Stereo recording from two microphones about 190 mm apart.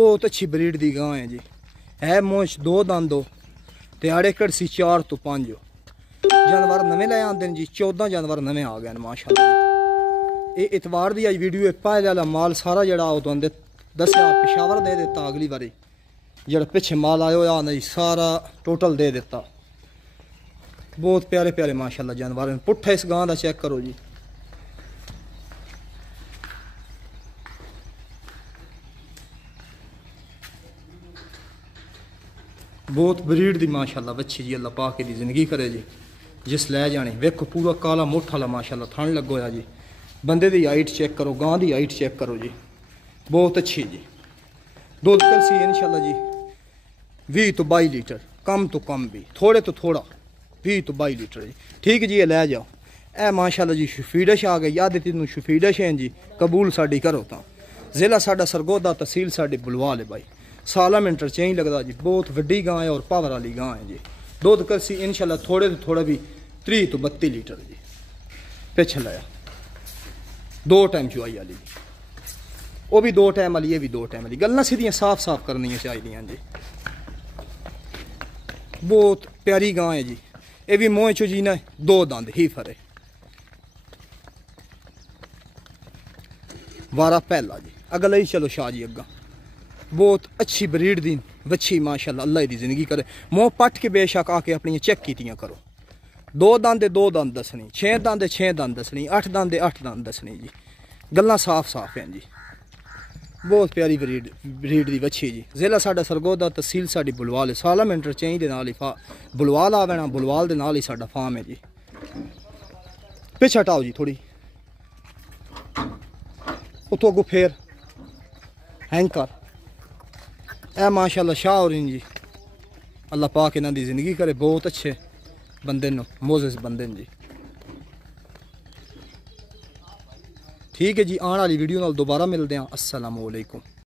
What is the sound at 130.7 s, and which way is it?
Speech, 5° left (ahead or behind).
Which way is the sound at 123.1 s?
Centre (ahead or behind).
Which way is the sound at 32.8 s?
5° left (ahead or behind).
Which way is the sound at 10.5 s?
5° left (ahead or behind).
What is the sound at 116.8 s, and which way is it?
Speech, centre (ahead or behind).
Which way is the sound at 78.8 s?
5° left (ahead or behind).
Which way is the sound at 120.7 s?
Centre (ahead or behind).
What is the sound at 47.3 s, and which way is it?
A man's voice, 5° left (ahead or behind).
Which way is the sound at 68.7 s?
Centre (ahead or behind).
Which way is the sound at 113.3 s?
Centre (ahead or behind).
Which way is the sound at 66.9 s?
Centre (ahead or behind).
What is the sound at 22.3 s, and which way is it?
A man's voice, centre (ahead or behind).